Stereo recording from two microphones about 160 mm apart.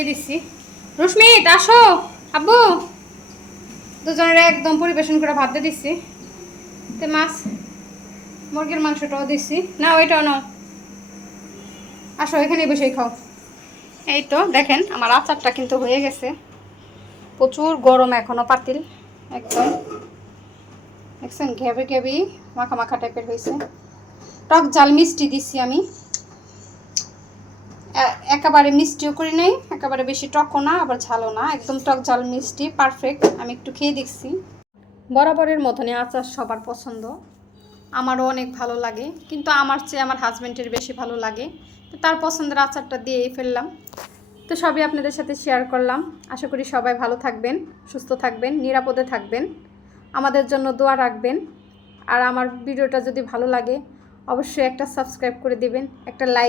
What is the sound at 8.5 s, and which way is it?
A woman's voice, 5° right (ahead or behind).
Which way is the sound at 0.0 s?
10° right (ahead or behind).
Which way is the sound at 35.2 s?
5° left (ahead or behind).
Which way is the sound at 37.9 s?
Centre (ahead or behind).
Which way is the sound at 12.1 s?
5° right (ahead or behind).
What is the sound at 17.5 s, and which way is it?
A woman's voice, centre (ahead or behind).